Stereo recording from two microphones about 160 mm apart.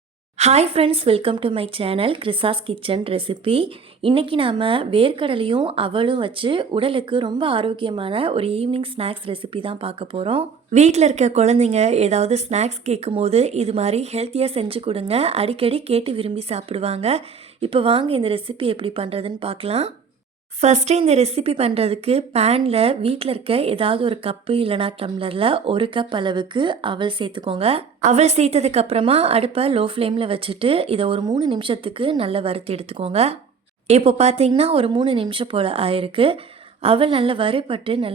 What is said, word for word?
Hi friends, welcome to my channel கிறிஸாஸ் kitchen recipe. இன்றைக்கி நாம் வேர்க்கடலையும் அவலும் வச்சு உடலுக்கு ரொம்ப ஆரோக்கியமான ஒரு ஈவினிங் ஸ்நாக்ஸ் ரெசிபி தான் பார்க்க போகிறோம். வீட்டில் இருக்க குழந்தைங்க ஏதாவது ஸ்நாக்ஸ் கேட்கும் போது இது மாதிரி ஹெல்த்தியாக செஞ்சு கொடுங்க, அடிக்கடி கேட்டு விரும்பி சாப்பிடுவாங்க. இப்போ வாங்க இந்த ரெசிபி எப்படி பண்ணுறதுன்னு பார்க்கலாம். ஃபஸ்ட்டு இந்த ரெசிபி பண்ணுறதுக்கு பேனில் வீட்டில் இருக்க ஏதாவது ஒரு கப்பு இல்லைனா டம்ளரில் ஒரு கப் அளவுக்கு அவல் சேர்த்துக்கோங்க. அவல் சேர்த்ததுக்கப்புறமா அடுப்பை லோ ஃப்ளேமில் வச்சுட்டு இதை ஒரு மூணு நிமிஷத்துக்கு நல்லா வறுத்து எடுத்துக்கோங்க. இப்போ பார்த்தீங்கன்னா ஒரு மூணு நிமிஷம் போல் ஆயிருக்கு. அவல் நல்லா வறுபட்டு நல்ல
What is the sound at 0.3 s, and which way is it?
Speech, 40° right (ahead or behind).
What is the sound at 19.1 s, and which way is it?
A woman's voice, 35° right (ahead or behind).